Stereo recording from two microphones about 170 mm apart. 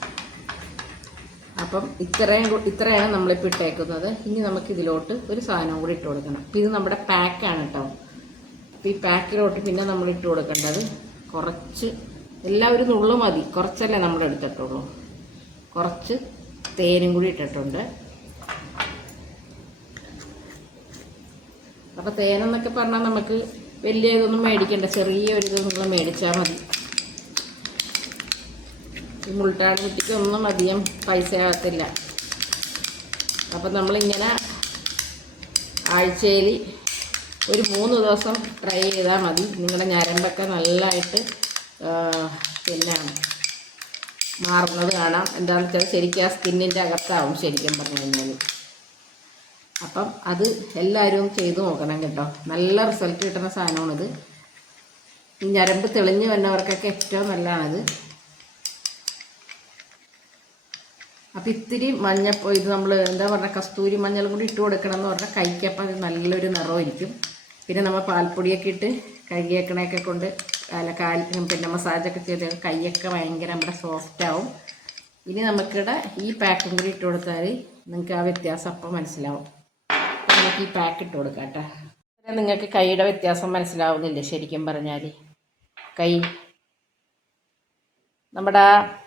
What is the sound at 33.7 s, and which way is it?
Speech, 30° right (ahead or behind).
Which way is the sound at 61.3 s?
20° right (ahead or behind).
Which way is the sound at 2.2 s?
20° right (ahead or behind).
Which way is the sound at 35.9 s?
30° right (ahead or behind).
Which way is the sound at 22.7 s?
25° right (ahead or behind).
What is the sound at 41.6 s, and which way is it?
Cutlery, 25° right (ahead or behind).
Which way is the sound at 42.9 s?
15° right (ahead or behind).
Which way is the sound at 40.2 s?
30° right (ahead or behind).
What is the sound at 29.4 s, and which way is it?
Dishes, 25° right (ahead or behind).